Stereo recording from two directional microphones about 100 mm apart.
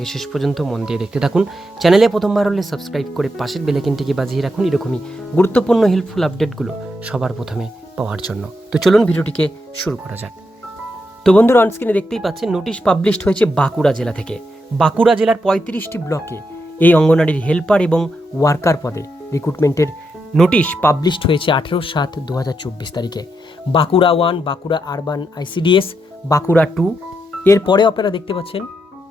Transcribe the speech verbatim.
শেষ পর্যন্ত মন দিয়ে দেখতে থাকুন। চ্যানেলে প্রথমবার হলে সাবস্ক্রাইব করে পাশের বেল আইকনটিকে বাজিয়ে রাখুন এরকমই গুরুত্বপূর্ণ হেল্পফুল আপডেটগুলো সবার প্রথমে পাওয়ার জন্য। তো চলুন ভিডিওটিকে শুরু করা যাক। তো বন্ধুরা, অনস্ক্রিনে দেখতেই পাচ্ছেন নোটিশ পাবলিশড হয়েছে বাঁকুড়া জেলা থেকে। বাঁকুড়া জেলার পঁয়ত্রিশটি ব্লকে এই অঙ্গনওয়াড়ির হেল্পার এবং ওয়ার্কার পদে রিক্রুটমেন্টের নোটিশ পাবলিশড হয়েছে আঠেরো সাত দু হাজার চব্বিশ তারিখে। Bankura one, Bankura urban ICDS, Bankura two, এরপরে আপনারা দেখতে পাচ্ছেন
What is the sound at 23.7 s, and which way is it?
Speech, 65° left (ahead or behind).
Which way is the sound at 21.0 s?
55° left (ahead or behind).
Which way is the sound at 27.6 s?
50° left (ahead or behind).